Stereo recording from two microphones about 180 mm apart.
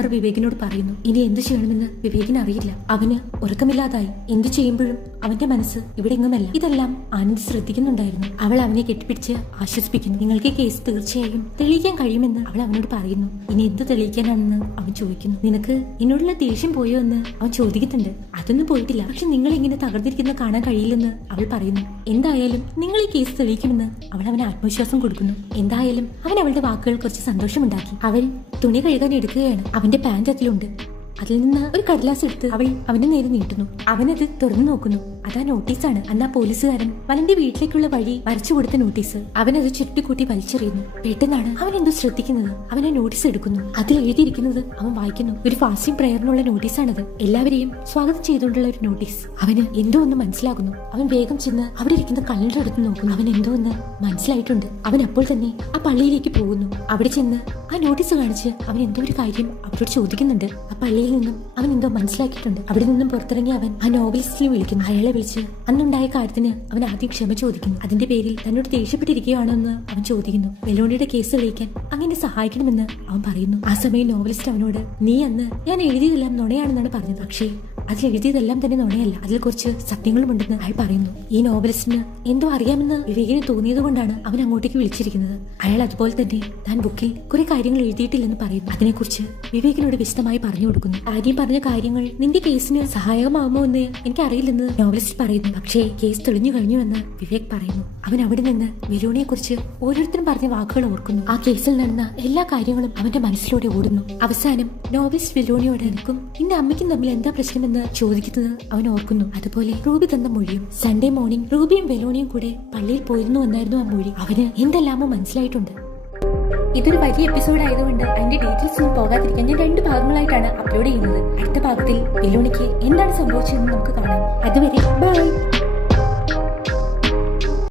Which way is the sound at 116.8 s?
25° left (ahead or behind).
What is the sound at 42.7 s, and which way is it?
A woman's voice, 40° left (ahead or behind).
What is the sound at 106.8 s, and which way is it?
Speech, 40° left (ahead or behind).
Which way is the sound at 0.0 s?
40° left (ahead or behind).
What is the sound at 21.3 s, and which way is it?
A woman's voice, 35° left (ahead or behind).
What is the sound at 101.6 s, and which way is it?
A woman's voice, 25° left (ahead or behind).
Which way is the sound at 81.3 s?
40° left (ahead or behind).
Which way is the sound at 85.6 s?
35° left (ahead or behind).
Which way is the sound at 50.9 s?
25° left (ahead or behind).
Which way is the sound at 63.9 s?
30° left (ahead or behind).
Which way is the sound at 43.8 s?
25° left (ahead or behind).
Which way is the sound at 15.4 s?
40° left (ahead or behind).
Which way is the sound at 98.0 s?
45° left (ahead or behind).